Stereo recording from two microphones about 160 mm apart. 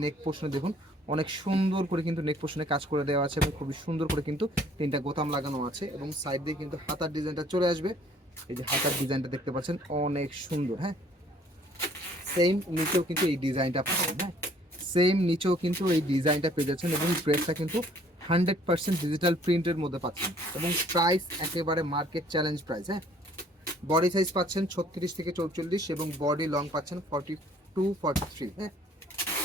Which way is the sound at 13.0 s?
30° right (ahead or behind).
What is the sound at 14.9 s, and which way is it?
Speech, 35° right (ahead or behind).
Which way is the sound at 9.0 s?
30° right (ahead or behind).